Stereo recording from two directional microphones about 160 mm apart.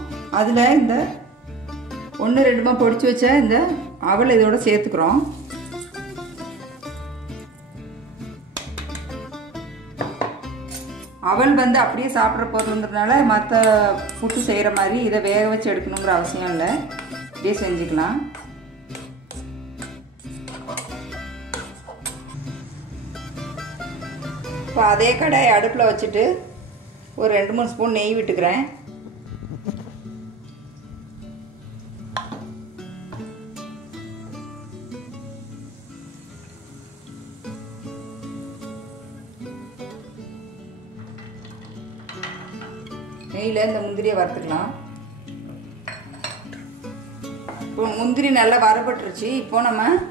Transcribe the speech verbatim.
அதில் இந்த ஒன்று ரெண்டுமா பொடிச்சு வச்ச இந்த அவல் இதோட சேர்த்துக்கிறோம். அவல் வந்து அப்படியே சாப்பிட்ற போதுன்றதுனால மற்ற புட்டு செய்கிற மாதிரி இதை வேக வச்சு எடுக்கணுங்கிற அவசியம் இல்லை, இப்படியே செஞ்சுக்கலாம். இப்போ அதே கடாயை அடுப்பில் வச்சுட்டு ஒரு ரெண்டு மூணு ஸ்பூன் நெய் விட்டுக்கிறேன். நெய்யில் இந்த முந்திரியை வறுத்துக்கலாம். இப்போ முந்திரி நல்லா வறுபட்டுருச்சு. இப்போ நம்ம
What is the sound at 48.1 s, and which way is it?
A woman's voice, 55° right (ahead or behind).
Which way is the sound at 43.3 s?
55° right (ahead or behind).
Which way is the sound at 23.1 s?
Centre (ahead or behind).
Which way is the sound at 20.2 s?
5° left (ahead or behind).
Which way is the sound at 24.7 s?
50° right (ahead or behind).